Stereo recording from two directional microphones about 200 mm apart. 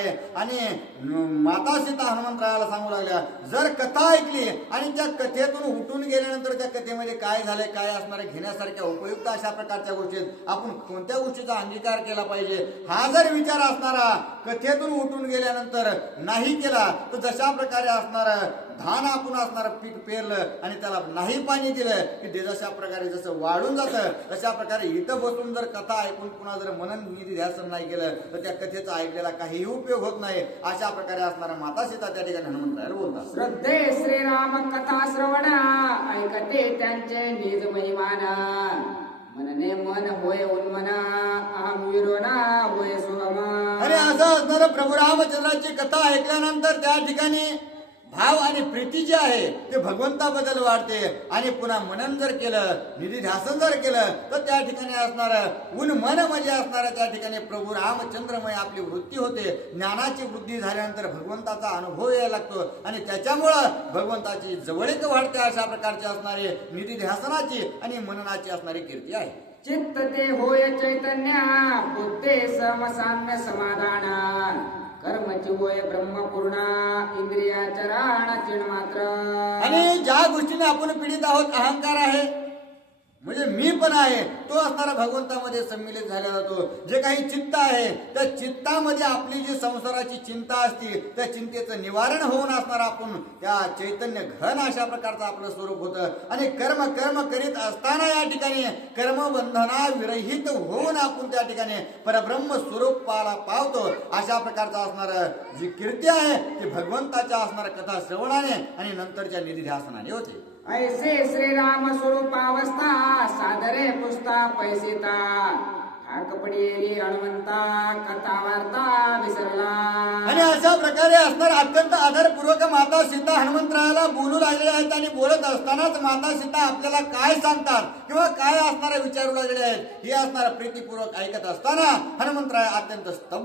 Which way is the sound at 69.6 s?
15° left (ahead or behind).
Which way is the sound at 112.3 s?
20° left (ahead or behind).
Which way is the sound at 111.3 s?
20° left (ahead or behind).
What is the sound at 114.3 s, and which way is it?
Speech, 20° left (ahead or behind).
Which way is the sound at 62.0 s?
15° right (ahead or behind).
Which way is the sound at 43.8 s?
15° right (ahead or behind).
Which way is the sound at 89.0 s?
15° right (ahead or behind).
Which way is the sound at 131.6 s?
15° right (ahead or behind).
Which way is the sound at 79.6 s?
15° right (ahead or behind).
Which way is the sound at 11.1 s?
15° right (ahead or behind).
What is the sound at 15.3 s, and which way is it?
A man's voice, 15° right (ahead or behind).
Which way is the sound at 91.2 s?
15° right (ahead or behind).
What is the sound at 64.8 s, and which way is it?
A man's voice, 15° right (ahead or behind).